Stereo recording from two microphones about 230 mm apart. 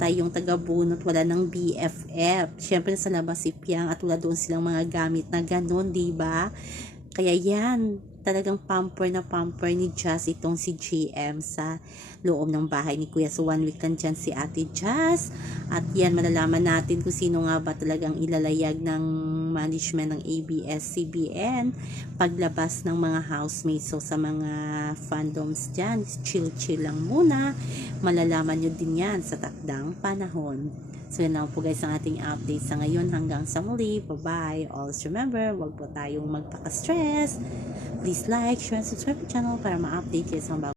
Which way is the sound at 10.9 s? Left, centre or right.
Centre.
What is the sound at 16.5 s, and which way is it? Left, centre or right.
A woman's voice, centre.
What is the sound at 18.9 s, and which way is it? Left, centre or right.
Music, right.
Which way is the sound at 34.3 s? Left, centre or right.
Right.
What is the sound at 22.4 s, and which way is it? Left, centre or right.
A woman's voice, right.